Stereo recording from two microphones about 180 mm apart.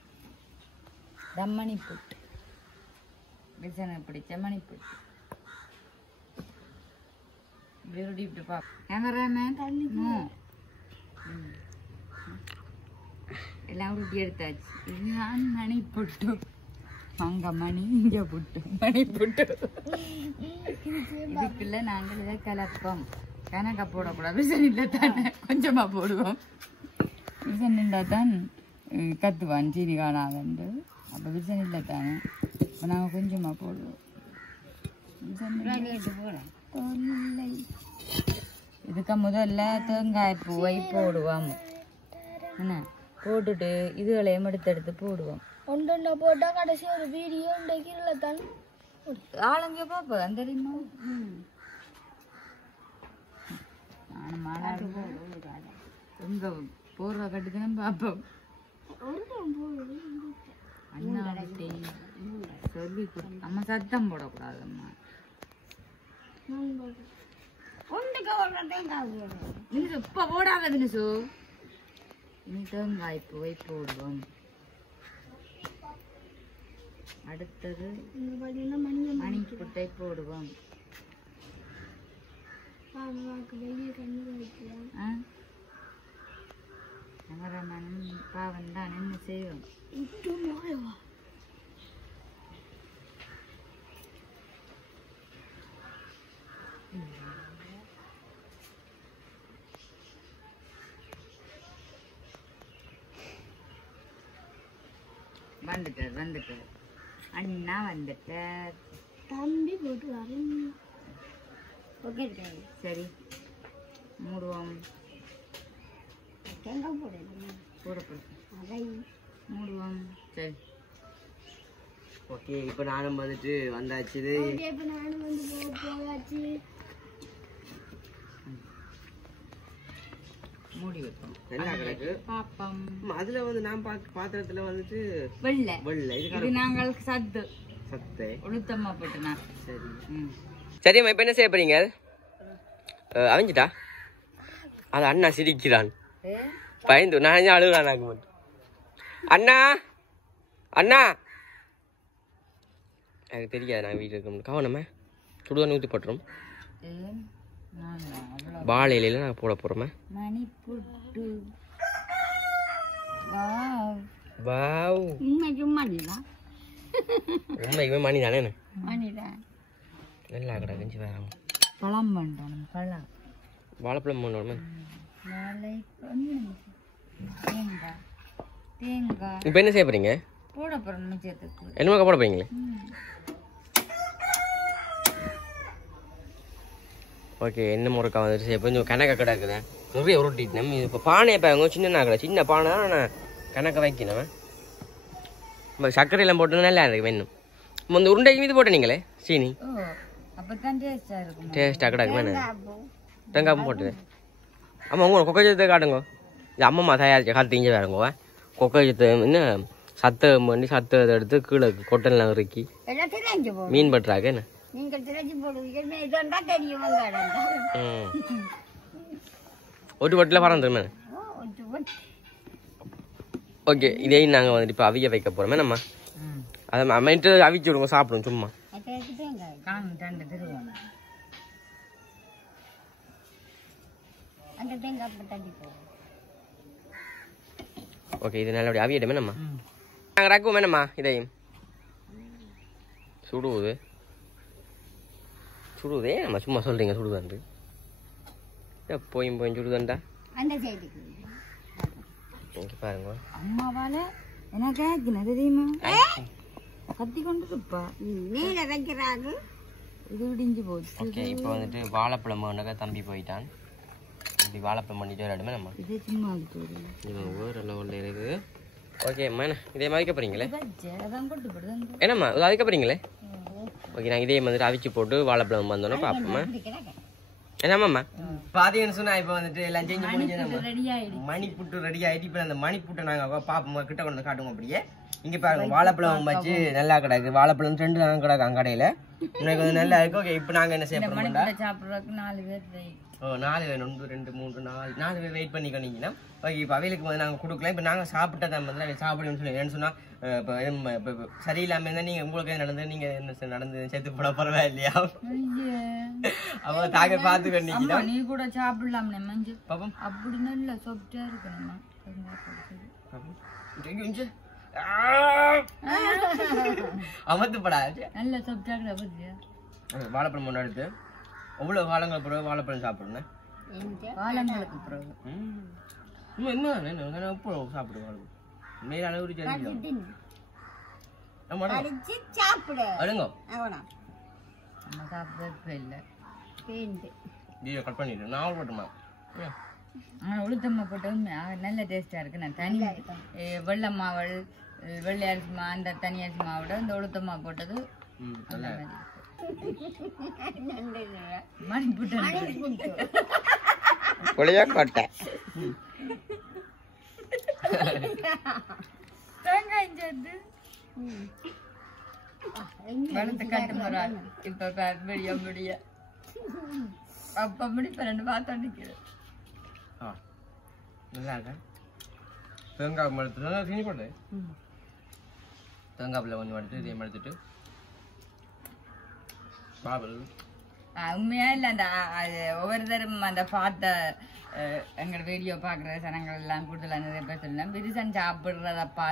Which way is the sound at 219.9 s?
10° right (ahead or behind).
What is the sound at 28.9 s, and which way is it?
Speech, 10° right (ahead or behind).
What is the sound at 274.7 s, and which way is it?
Speech, 5° right (ahead or behind).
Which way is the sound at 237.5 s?
5° right (ahead or behind).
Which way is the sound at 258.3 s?
15° right (ahead or behind).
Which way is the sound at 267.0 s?
5° right (ahead or behind).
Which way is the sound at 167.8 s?
10° right (ahead or behind).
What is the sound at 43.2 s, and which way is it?
Speech, centre (ahead or behind).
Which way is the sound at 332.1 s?
15° right (ahead or behind).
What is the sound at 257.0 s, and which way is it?
Speech, 15° left (ahead or behind).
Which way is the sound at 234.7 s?
15° right (ahead or behind).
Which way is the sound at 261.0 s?
5° right (ahead or behind).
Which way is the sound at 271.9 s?
5° right (ahead or behind).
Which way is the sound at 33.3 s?
15° right (ahead or behind).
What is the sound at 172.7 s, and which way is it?
Speech, 20° right (ahead or behind).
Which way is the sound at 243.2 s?
10° right (ahead or behind).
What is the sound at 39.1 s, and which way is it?
Speech, centre (ahead or behind).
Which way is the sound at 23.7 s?
Centre (ahead or behind).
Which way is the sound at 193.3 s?
Centre (ahead or behind).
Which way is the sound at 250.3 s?
15° right (ahead or behind).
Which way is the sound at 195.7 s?
10° right (ahead or behind).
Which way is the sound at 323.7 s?
20° right (ahead or behind).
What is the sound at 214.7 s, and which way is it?
Speech, 15° right (ahead or behind).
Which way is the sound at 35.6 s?
65° right (ahead or behind).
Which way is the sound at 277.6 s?
Centre (ahead or behind).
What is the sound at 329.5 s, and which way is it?
A woman's voice, 15° right (ahead or behind).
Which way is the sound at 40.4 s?
20° right (ahead or behind).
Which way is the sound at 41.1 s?
5° right (ahead or behind).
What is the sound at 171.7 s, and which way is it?
Speech, 35° right (ahead or behind).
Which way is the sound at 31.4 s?
5° right (ahead or behind).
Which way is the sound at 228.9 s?
10° right (ahead or behind).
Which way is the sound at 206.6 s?
10° right (ahead or behind).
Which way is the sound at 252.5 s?
5° right (ahead or behind).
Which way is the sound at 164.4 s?
10° right (ahead or behind).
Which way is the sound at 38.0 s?
30° right (ahead or behind).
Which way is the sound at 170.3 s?
Centre (ahead or behind).